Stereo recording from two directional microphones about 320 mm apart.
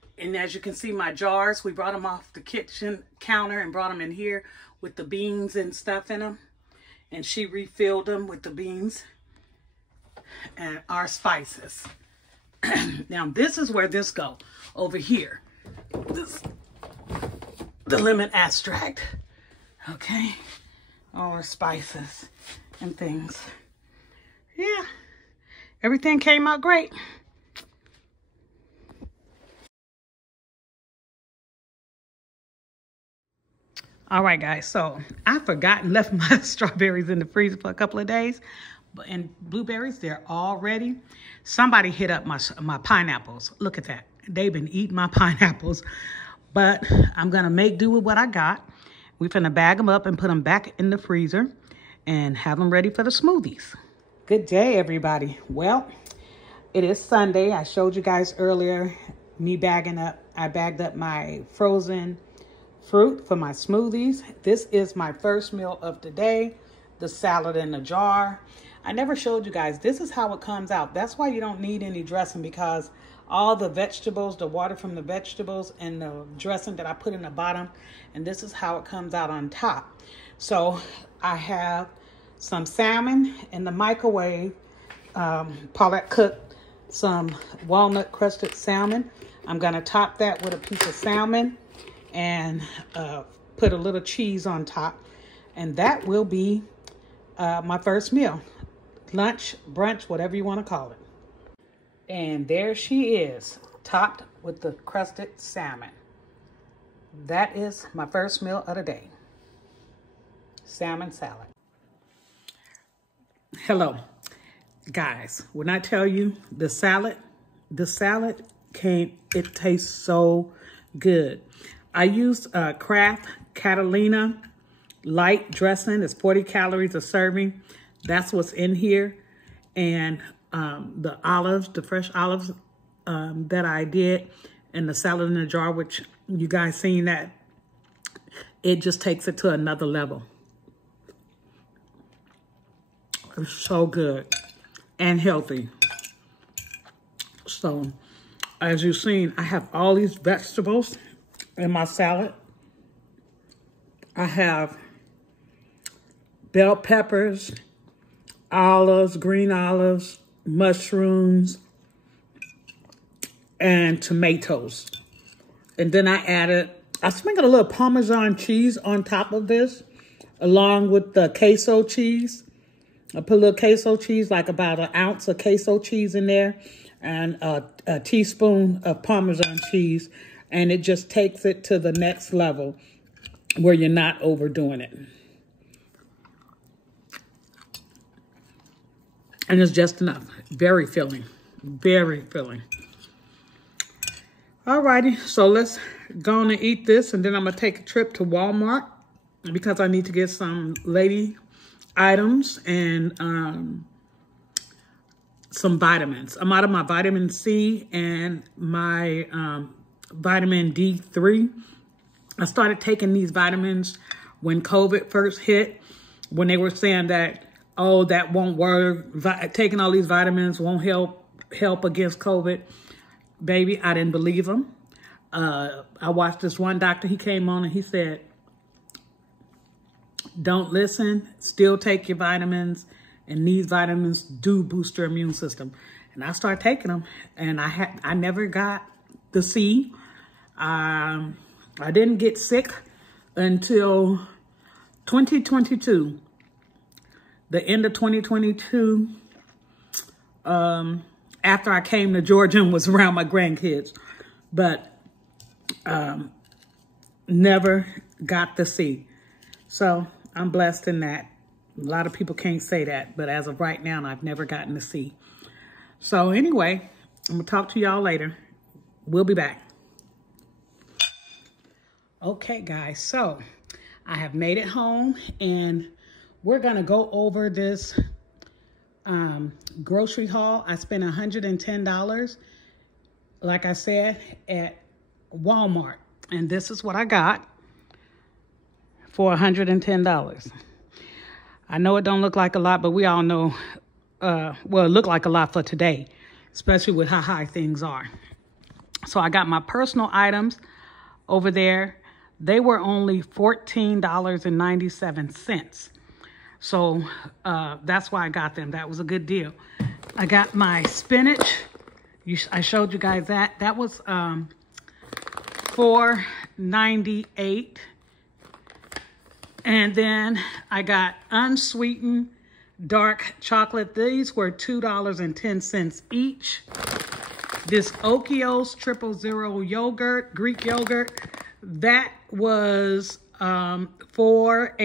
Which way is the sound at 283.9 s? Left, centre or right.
Left.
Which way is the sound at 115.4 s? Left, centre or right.
Centre.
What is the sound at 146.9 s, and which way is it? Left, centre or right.
Speech, centre.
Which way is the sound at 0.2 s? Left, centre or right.
Centre.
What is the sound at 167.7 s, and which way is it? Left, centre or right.
Speech, centre.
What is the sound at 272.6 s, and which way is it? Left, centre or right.
Speech, centre.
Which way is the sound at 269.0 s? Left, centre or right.
Centre.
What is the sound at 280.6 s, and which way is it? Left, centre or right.
Speech, centre.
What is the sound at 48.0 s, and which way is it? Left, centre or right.
A woman's voice, centre.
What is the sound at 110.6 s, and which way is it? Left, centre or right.
A man's voice, centre.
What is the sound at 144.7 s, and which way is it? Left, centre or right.
Speech, centre.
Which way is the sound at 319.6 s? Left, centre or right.
Centre.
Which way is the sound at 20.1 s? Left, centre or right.
Centre.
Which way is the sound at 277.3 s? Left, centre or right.
Centre.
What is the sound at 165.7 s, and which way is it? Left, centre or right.
Speech, centre.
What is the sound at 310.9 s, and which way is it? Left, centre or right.
Speech, centre.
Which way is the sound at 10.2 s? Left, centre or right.
Centre.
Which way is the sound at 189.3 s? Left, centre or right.
Centre.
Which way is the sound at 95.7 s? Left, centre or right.
Centre.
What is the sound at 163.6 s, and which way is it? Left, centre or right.
Speech, centre.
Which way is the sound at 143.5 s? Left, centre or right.
Centre.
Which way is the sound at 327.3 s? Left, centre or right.
Centre.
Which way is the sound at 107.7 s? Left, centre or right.
Centre.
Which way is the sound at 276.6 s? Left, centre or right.
Left.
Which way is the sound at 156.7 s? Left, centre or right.
Centre.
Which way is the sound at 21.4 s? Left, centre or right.
Centre.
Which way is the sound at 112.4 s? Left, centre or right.
Centre.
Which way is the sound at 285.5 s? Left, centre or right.
Centre.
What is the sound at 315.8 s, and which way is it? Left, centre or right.
Speech, centre.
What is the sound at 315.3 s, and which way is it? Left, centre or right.
Crumpling, centre.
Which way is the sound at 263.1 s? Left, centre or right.
Centre.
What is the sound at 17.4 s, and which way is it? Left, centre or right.
Speech, centre.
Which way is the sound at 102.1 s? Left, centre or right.
Centre.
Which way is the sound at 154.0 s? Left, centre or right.
Centre.